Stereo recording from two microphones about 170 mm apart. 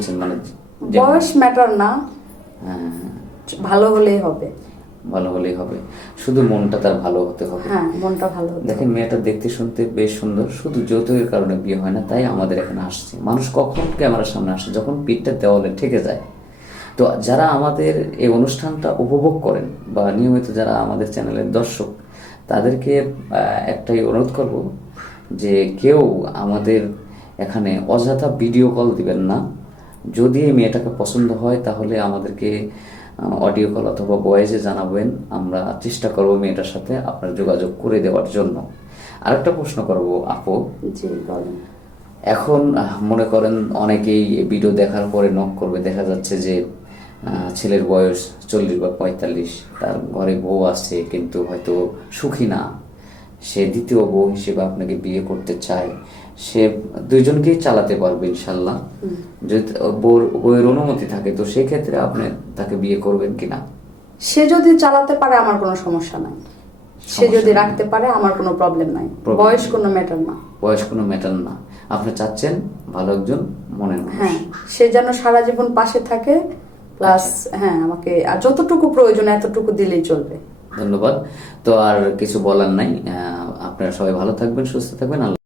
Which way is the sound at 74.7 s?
15° right (ahead or behind).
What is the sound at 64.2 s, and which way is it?
Speech, 20° right (ahead or behind).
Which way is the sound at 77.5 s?
20° right (ahead or behind).